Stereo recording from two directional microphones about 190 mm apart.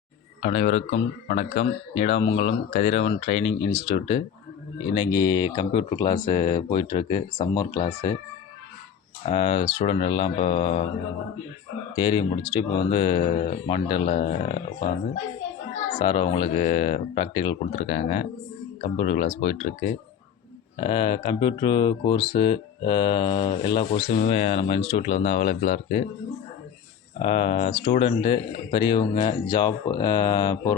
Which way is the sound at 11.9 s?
25° left (ahead or behind).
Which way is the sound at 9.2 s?
25° left (ahead or behind).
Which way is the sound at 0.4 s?
40° left (ahead or behind).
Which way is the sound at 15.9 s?
25° left (ahead or behind).